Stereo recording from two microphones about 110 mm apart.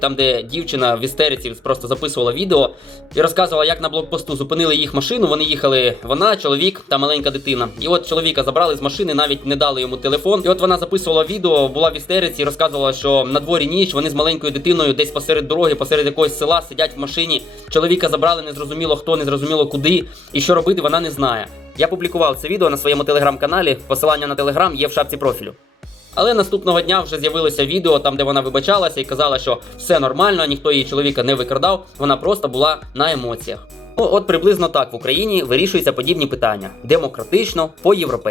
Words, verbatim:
там де дівчина в істериці просто записувала відео і розказувала, як на блокпосту зупинили їх машину, вони їхали, вона, чоловік та маленька дитина. І от чоловіка забрали з машини, навіть не дали йому телефон. І от вона записувала відео, була в істериці і розказувала, що на дворі ніч, вони з маленькою дитиною десь посеред дороги, посеред якогось села сидять в машині. Чоловіка забрали, незрозуміло хто, незрозуміло куди, і що робити вона не знає. Я публікував це відео на своєму телеграм-каналі, посилання на телеграм є в шапці профілю. Але наступного дня вже з'явилося відео, там де вона вибачалася і казала, що все нормально, ніхто її чоловіка не викрадав, вона просто була на емоціях. Ну, от приблизно так в Україні вирішуються подібні питання. Демократично, по-європейськи.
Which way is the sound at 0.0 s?
45° right (ahead or behind).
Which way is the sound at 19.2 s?
40° right (ahead or behind).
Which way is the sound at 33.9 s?
30° right (ahead or behind).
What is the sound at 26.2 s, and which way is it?
A man's voice, 40° right (ahead or behind).